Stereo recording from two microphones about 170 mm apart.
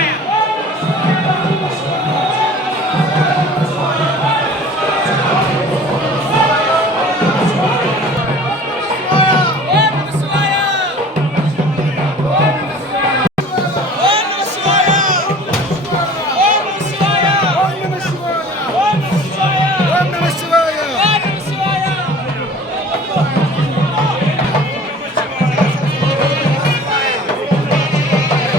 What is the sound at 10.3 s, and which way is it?
Crowd, 90° right.